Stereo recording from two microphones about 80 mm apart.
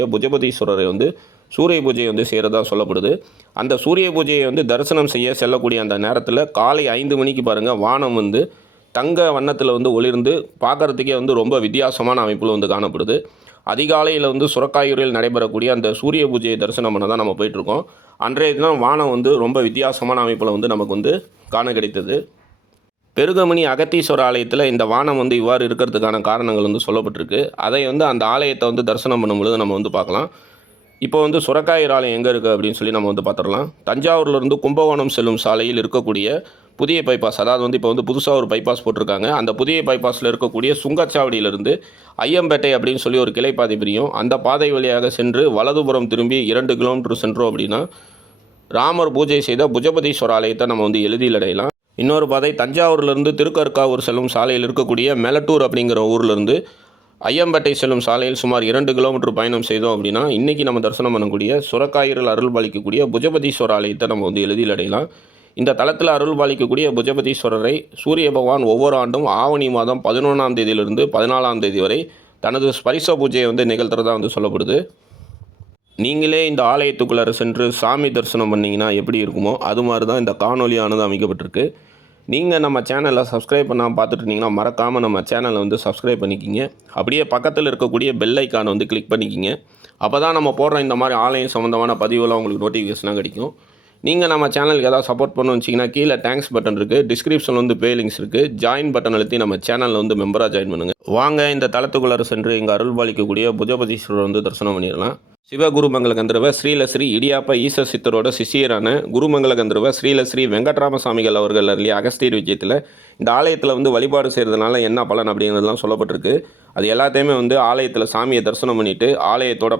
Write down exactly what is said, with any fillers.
புஜபதீஸ்வரரை வந்து சூரிய பூஜை வந்து செய்கிறதா சொல்லப்படுது. அந்த சூரிய பூஜையை வந்து தரிசனம் செய்ய செல்லக்கூடிய அந்த நேரத்தில் காலை ஐந்து மணிக்கு பாருங்கள் வானம் வந்து தங்க வண்ணத்தில் வந்து ஒளிர்ந்து பார்க்குறதுக்கே வந்து ரொம்ப வித்தியாசமான அமைப்பில் வந்து காணப்படுது. அதிகாலையில் வந்து சுரக்காயூரில் நடைபெறக்கூடிய அந்த சூரிய பூஜையை தரிசனம் பண்ண தான் நம்ம போயிட்டுருக்கோம். அன்றைய தினம் வானம் வந்து ரொம்ப வித்தியாசமான அமைப்பில் வந்து நமக்கு வந்து காண கிடைத்தது. பெருகமணி அகத்தீஸ்வர ஆலயத்தில் இந்த வானம் வந்து இவ்வாறு இருக்கிறதுக்கான காரணங்கள் வந்து சொல்லப்பட்டிருக்கு. அதை வந்து அந்த ஆலயத்தை வந்து தரிசனம் பண்ணும்பொழுது நம்ம வந்து பார்க்கலாம். இப்போ வந்து சுரக்காயூர் ஆலயம் எங்கே இருக்குது அப்படின்னு சொல்லி நம்ம வந்து பார்த்துடலாம். தஞ்சாவூர்லேருந்து கும்பகோணம் செல்லும் சாலையில் இருக்கக்கூடிய புதிய பைபாஸ், அதாவது வந்து இப்போ வந்து புதுசாக ஒரு பைபாஸ் போட்டிருக்காங்க. அந்த புதிய பைபாஸில் இருக்கக்கூடிய சுங்கச்சாவடியிலிருந்து ஐயம்பேட்டை அப்படின்னு சொல்லி ஒரு கிளை பாதை பிரியும். அந்த பாதை வழியாக சென்று வலதுபுறம் திரும்பி இரண்டு கிலோமீட்டர் சென்றோம் அப்படின்னா ராமர் பூஜை செய்த புஜபதீஸ்வர ஆலயத்தை நம்ம வந்து எளிதில் அடையலாம். இன்னொரு பாதை தஞ்சாவூர்லேருந்து திருக்கற்காவூர் செல்லும் சாலையில் இருக்கக்கூடிய மெலட்டூர் அப்படிங்கிற ஊர்லேருந்து ஐயம்பேட்டை செல்லும் சாலையில் சுமார் இரண்டு கிலோமீட்டர் பயணம் செய்தோம் அப்படின்னா இன்றைக்கி நம்ம தரிசனம் பண்ணக்கூடிய சுரக்காயூரில் அருள் பாலிக்கக்கூடிய புஜபதீஸ்வர ஆலயத்தை நம்ம வந்து எளிதில் அடையலாம். இந்த தளத்தில் அருள் பாலிக்கக்கூடிய புஜபதீஸ்வரரை சூரிய பகவான் ஒவ்வொரு ஆண்டும் ஆவணி மாதம் பதினொன்றாம் தேதியிலிருந்து பதினாலாம் தேதி வரை தனது ஸ்பரிச பூஜையை வந்து நிகழ்த்துறதா வந்து சொல்லப்படுது. நீங்களே இந்த ஆலயத்துக்குள்ளார சென்று சாமி தரிசனம் பண்ணிங்கன்னா எப்படி இருக்குமோ அது மாதிரி தான் இந்த காணொலியானது அமைக்கப்பட்டிருக்கு. நீங்கள் நம்ம சேனலை சப்ஸ்கிரைப் பண்ணாமல் பார்த்துட்டு இருந்தீங்கன்னா மறக்காமல் நம்ம சேனலை வந்து சப்ஸ்கிரைப் பண்ணிக்கிங்க. அப்படியே பக்கத்தில் இருக்கக்கூடிய பெல் ஐக்கானை வந்து கிளிக் பண்ணிக்கிங்க. அப்போ தான் நம்ம போடுற இந்த மாதிரி ஆன்லைன் சம்மந்தமான பதிவுலாம் உங்களுக்கு நோட்டிஃபிகேஷனாக கிடைக்கும். நீங்கள் நம்ம சேனலுக்கு எதாவது சப்போர்ட் பண்ணணும்னு வச்சிங்கன்னா கீழே தேங்க்ஸ் பட்டன் இருக்குது, டிஸ்கிரிப்ஷனில் வந்து பே லிங்க்ஸ் இருக்குது. ஜாயின் பட்டன் அழுத்தி நம்ம சேனலில் வந்து மெம்பராக ஜாயின் பண்ணுங்கள். வாங்க இந்த தளத்துக்குள்ளார சென்று இங்கே அருள் பாலிக்கக்கூடிய புஜபதீஸ்வரர் வந்து தரிசனம் பண்ணிடலாம். சிவகுருமங்கல கந்தர்வ ஸ்ரீலஸ்ரீ இடியாப்ப ஈச சித்தரோட சிஷியரான குருமங்கல கந்தர்வ ஸ்ரீலஸ்ரீ வெங்கட்ராமசாமிகள் அவர்கள் அருளிய அகஸ்தியர் விஜயத்தில் இந்த ஆலயத்தில் வந்து வழிபாடு செய்கிறதுனால என்ன பலன் அப்படிங்கிறதுலாம் சொல்லப்பட்டிருக்கு. அது எல்லாத்தையுமே வந்து ஆலயத்தில் சாமியை தரிசனம் பண்ணிவிட்டு ஆலயத்தோட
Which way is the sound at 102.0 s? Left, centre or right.
Right.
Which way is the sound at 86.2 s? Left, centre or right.
Right.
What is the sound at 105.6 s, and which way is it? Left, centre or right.
A man's voice, centre.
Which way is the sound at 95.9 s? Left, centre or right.
Right.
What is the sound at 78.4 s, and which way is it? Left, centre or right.
Speech, centre.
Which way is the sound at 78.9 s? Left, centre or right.
Right.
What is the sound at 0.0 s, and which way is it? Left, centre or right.
Speech, right.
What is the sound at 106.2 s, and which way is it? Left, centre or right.
Speech, centre.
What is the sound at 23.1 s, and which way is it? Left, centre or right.
A man's voice, centre.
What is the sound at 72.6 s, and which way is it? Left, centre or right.
Speech, centre.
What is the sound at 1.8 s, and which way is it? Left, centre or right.
Speech, right.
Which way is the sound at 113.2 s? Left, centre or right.
Right.